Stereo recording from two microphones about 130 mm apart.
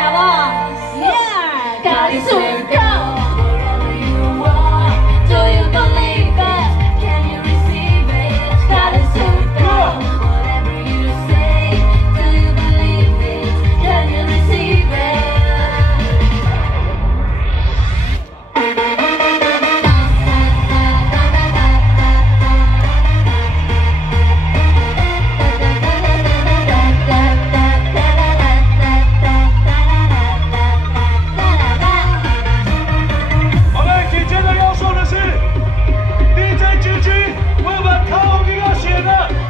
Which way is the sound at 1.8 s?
60° left (ahead or behind).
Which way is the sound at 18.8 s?
65° left (ahead or behind).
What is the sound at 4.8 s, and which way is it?
Music, 55° left (ahead or behind).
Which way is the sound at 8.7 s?
65° left (ahead or behind).